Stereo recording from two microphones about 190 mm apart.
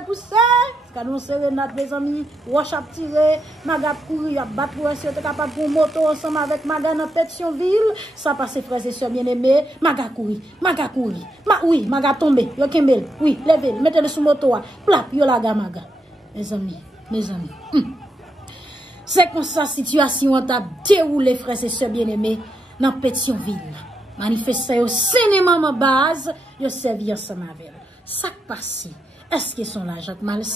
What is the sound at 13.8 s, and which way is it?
A woman's voice, 25° right (ahead or behind).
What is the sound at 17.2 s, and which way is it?
Speech, centre (ahead or behind).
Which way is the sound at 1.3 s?
Centre (ahead or behind).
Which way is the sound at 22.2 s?
5° left (ahead or behind).